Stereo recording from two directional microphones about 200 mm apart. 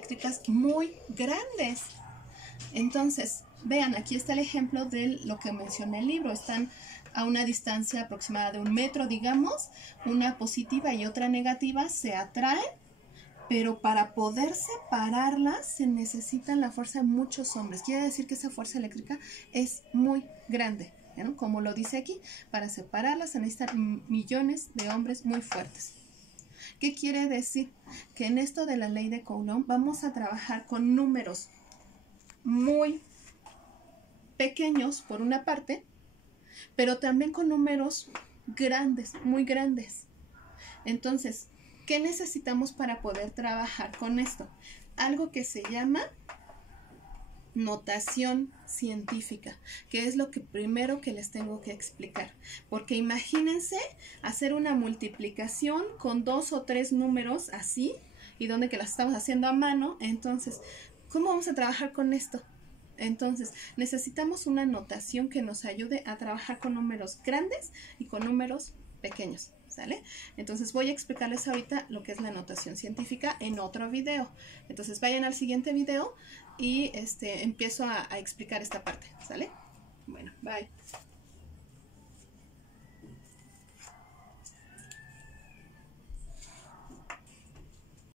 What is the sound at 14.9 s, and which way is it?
Speech, 30° right (ahead or behind).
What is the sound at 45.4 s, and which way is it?
Speech, 50° right (ahead or behind).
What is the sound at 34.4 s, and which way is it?
A woman's voice, 35° right (ahead or behind).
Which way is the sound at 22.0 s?
55° right (ahead or behind).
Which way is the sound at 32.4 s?
40° right (ahead or behind).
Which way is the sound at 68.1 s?
55° right (ahead or behind).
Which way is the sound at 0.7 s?
35° right (ahead or behind).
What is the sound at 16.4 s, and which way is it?
Speech, 50° right (ahead or behind).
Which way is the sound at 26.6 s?
60° right (ahead or behind).